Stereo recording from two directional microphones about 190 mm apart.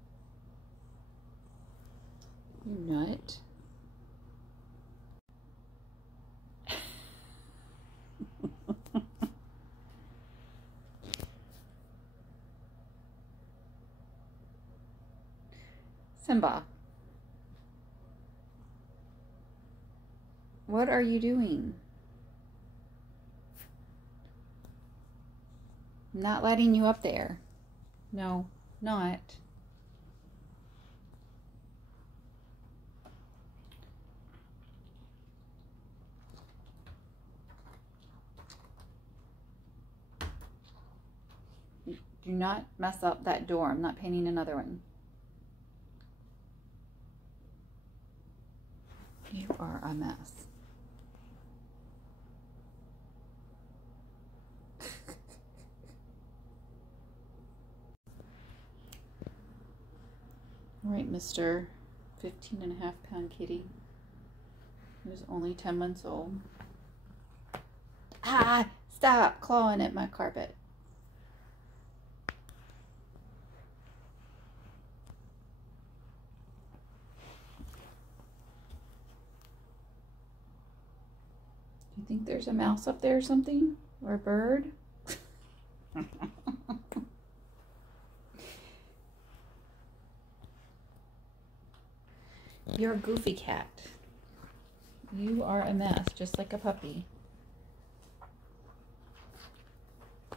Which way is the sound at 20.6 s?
20° right (ahead or behind).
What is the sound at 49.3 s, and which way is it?
A woman's voice, 15° right (ahead or behind).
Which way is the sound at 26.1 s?
20° right (ahead or behind).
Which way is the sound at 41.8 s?
10° right (ahead or behind).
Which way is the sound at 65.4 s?
25° right (ahead or behind).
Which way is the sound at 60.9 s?
30° right (ahead or behind).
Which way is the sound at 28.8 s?
Centre (ahead or behind).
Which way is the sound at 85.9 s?
20° right (ahead or behind).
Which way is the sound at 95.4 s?
30° right (ahead or behind).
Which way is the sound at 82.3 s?
20° right (ahead or behind).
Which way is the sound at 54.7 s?
15° right (ahead or behind).